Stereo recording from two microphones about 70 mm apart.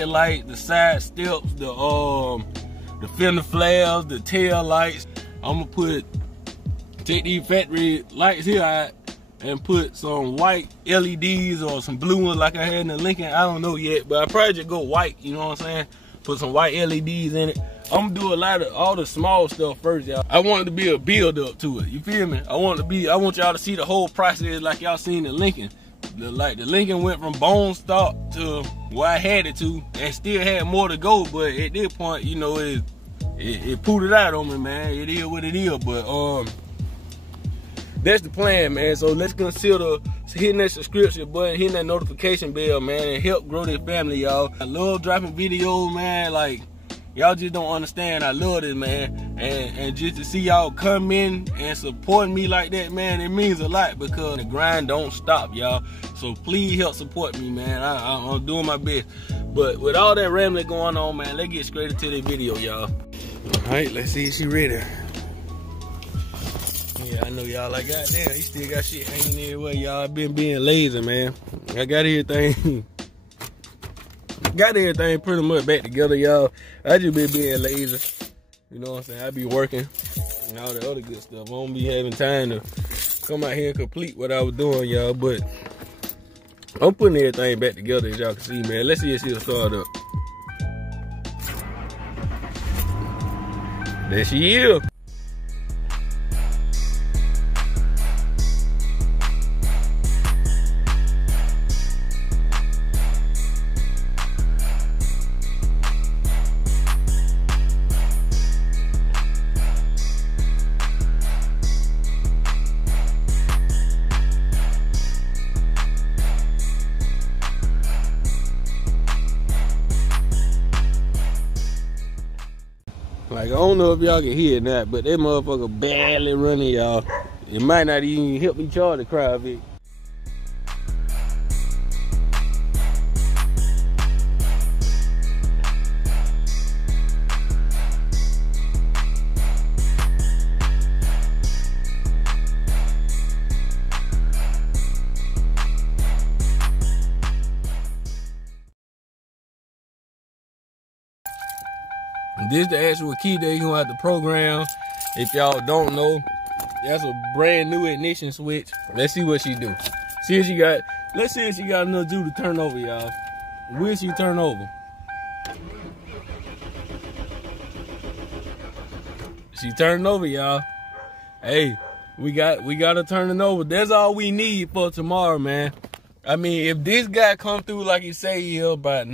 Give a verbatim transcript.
light, the side steps, the um, the fender flares, the tail lights. I'm gonna put take these factory lights here out and put some white L E Ds or some blue ones like I had in the Lincoln. I don't know yet, but I probably just go white. You know what I'm saying? Put some white L E Ds in it. I'm gonna do a lot of all the small stuff first, y'all. I want it to be a build up to it. You feel me? I want it to be. I want y'all to see the whole process like y'all seen the Lincoln. The, like the Lincoln went from bone stock to where I had it to, and still had more to go. But at this point, you know, it it, it pulled it out on me, man. It is what it is. But um, that's the plan, man. So let's consider hitting that subscription button, hitting that notification bell, man, and help grow this family, y'all. I love dropping videos, man. Like, y'all just don't understand. I love this, man. And, and just to see y'all come in and supporting me like that, man, it means a lot because the grind don't stop, y'all. So please help support me, man. I, I, I'm doing my best. But with all that rambling going on, man, let's get straight into the video, y'all. All right, let's see if she ready. Yeah, I know y'all like, goddamn, he still got shit hanging everywhere, y'all. Been being lazy, man. I got everything. Got everything pretty much back together, y'all. I just been being lazy. You know what I'm saying? I be working and all the other good stuff. I don't be having time to come out here and complete what I was doing, y'all. But I'm putting everything back together, as y'all can see, man. Let's see if she'll start up. There she is. Like, I don't know if y'all can hear it now, but that motherfucker badly running, y'all. It might not even help me charge the Cryovic. This is the actual key that you're gonna have to program. If y'all don't know, that's a brand new ignition switch. Let's see what she do. See if she got, let's see if she got enough juice to turn over, y'all. Will she turn over? She turned over, y'all. Hey, we got we got her turning over. That's all we need for tomorrow, man. I mean, if this guy come through like he say he'll by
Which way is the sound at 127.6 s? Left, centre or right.
Right.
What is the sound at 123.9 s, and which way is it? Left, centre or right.
Speech, right.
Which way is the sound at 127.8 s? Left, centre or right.
Right.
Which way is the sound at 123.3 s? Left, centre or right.
Right.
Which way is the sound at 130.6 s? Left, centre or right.
Centre.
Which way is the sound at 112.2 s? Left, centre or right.
Centre.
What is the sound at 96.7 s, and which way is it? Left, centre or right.
Music, centre.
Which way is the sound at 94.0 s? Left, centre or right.
Right.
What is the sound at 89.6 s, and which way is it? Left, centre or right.
Speech, right.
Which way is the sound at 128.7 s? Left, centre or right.
Right.